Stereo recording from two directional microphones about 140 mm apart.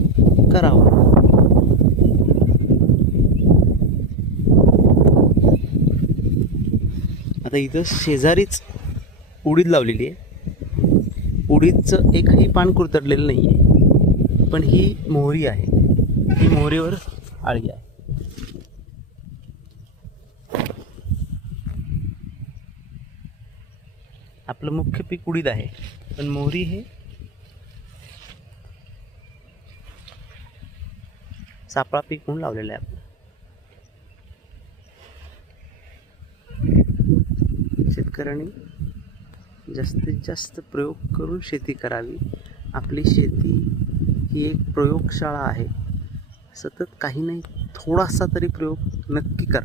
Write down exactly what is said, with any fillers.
करावं. आता इथं शेजारीच उडीद लावलेली आहे. उडीदचं एकही पान कुरतडलेलं नाही आहे, पण ही मोहरी आहे, ही मोहरीवर आळी आहे. आपलं मुख्य पीक उडीद आहे, पण मोहरी हे सापळा पीक म्हणून लावलेलं आहे. आपलं शेतकऱ्यांनी जास्तीत जास्त प्रयोग करून शेती करावी. आपली शेती ही एक प्रयोगशाळा आहे. सतत काही नाही थोडासा तरी प्रयोग नक्की करा.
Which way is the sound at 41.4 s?
35° left (ahead or behind).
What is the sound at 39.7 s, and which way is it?
Speech, 30° left (ahead or behind).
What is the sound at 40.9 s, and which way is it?
Speech, 20° left (ahead or behind).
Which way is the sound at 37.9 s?
25° left (ahead or behind).